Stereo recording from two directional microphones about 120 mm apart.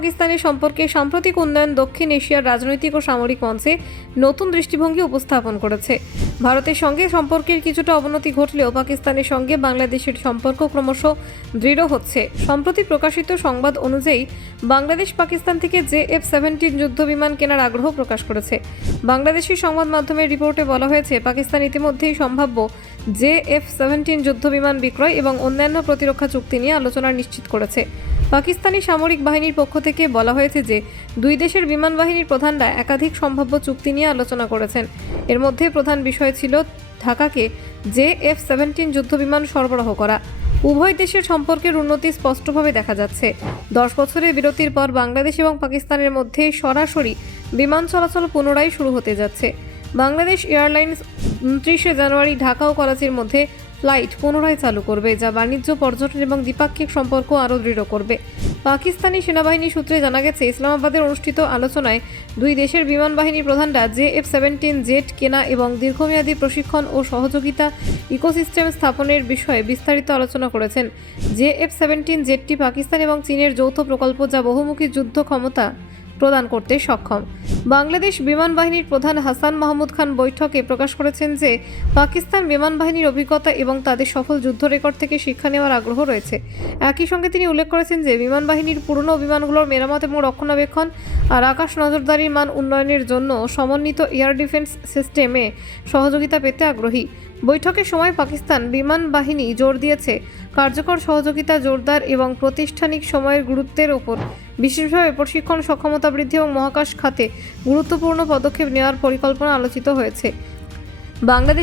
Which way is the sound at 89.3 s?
30° left (ahead or behind).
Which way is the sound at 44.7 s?
35° left (ahead or behind).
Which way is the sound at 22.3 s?
35° left (ahead or behind).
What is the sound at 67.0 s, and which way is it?
A woman's voice, 35° left (ahead or behind).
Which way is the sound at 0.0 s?
40° left (ahead or behind).